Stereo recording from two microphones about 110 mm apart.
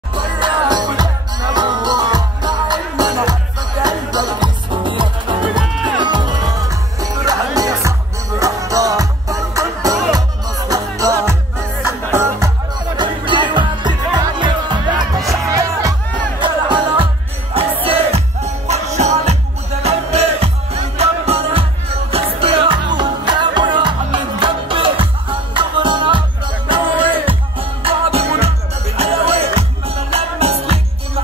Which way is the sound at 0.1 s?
45° right (ahead or behind).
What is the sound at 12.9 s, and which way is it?
Music, 45° right (ahead or behind).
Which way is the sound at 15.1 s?
30° right (ahead or behind).